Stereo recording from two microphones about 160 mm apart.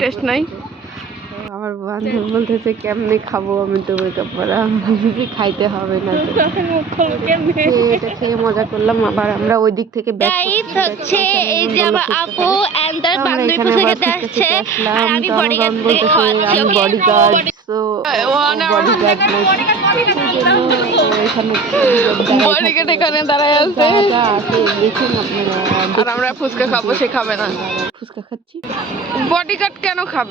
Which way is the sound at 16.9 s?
50° right (ahead or behind).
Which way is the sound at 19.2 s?
90° left.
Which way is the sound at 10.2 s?
10° left (ahead or behind).